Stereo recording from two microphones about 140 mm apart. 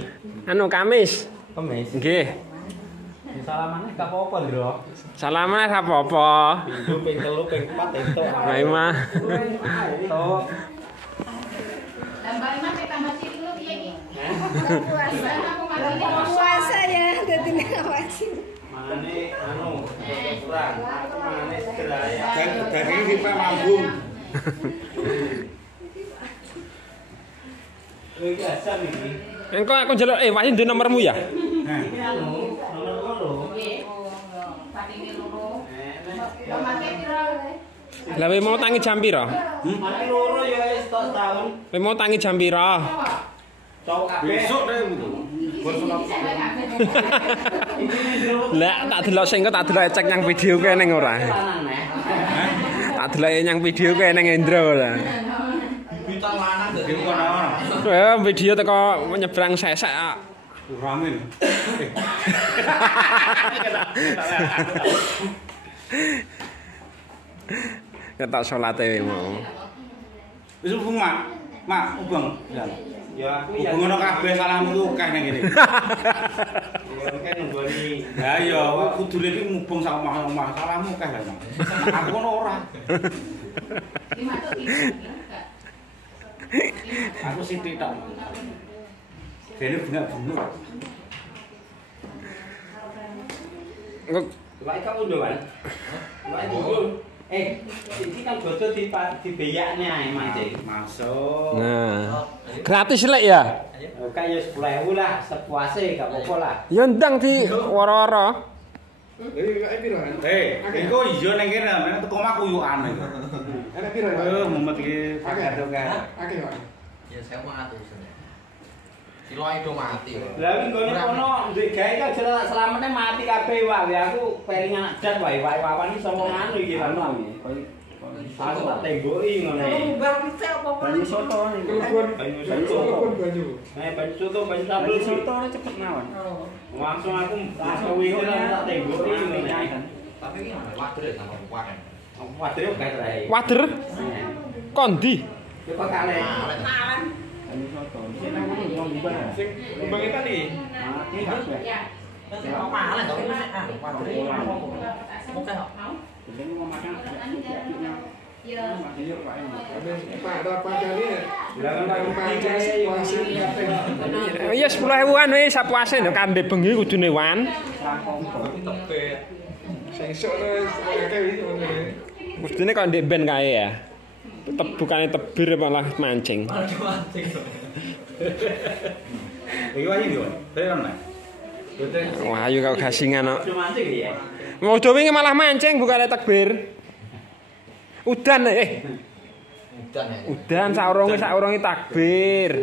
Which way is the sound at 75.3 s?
25° left (ahead or behind).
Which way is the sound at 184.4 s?
10° left (ahead or behind).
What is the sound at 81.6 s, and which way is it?
Speech, 30° left (ahead or behind).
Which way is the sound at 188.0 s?
15° right (ahead or behind).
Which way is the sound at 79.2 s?
5° right (ahead or behind).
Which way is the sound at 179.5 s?
20° left (ahead or behind).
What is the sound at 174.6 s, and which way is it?
A man's voice, 65° left (ahead or behind).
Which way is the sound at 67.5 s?
20° left (ahead or behind).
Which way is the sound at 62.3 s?
30° left (ahead or behind).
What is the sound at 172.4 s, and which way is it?
Speech, 15° left (ahead or behind).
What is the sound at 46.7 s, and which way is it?
Speech, 50° left (ahead or behind).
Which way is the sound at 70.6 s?
5° right (ahead or behind).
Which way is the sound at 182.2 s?
35° left (ahead or behind).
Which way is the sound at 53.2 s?
10° left (ahead or behind).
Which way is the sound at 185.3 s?
15° right (ahead or behind).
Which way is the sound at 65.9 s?
15° left (ahead or behind).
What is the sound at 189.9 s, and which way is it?
A man's voice, 15° left (ahead or behind).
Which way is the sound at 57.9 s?
35° left (ahead or behind).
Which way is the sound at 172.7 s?
30° left (ahead or behind).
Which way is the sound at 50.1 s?
10° left (ahead or behind).